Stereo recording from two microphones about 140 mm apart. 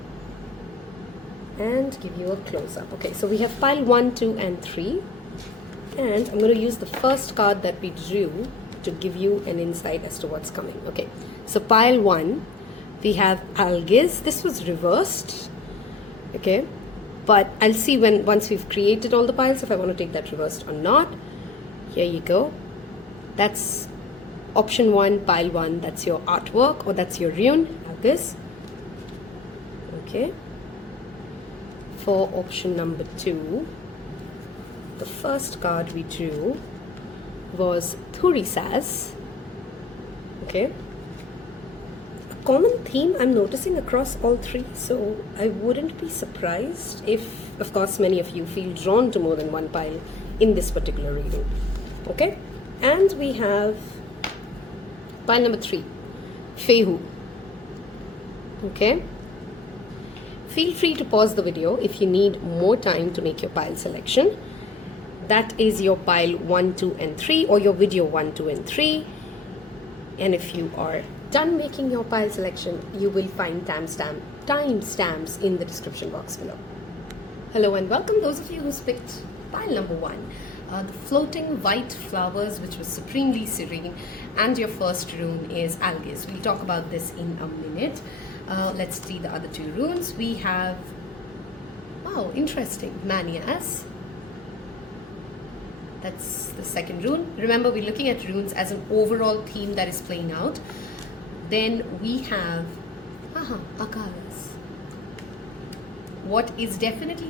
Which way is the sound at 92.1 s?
90° left.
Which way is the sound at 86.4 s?
90° left.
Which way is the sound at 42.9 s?
55° left (ahead or behind).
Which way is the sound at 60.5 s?
50° left (ahead or behind).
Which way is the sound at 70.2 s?
60° left (ahead or behind).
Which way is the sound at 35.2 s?
45° left (ahead or behind).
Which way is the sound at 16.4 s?
50° left (ahead or behind).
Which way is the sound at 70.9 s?
35° left (ahead or behind).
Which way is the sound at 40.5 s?
45° left (ahead or behind).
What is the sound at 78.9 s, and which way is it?
A woman's voice, 80° left.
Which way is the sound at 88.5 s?
90° left.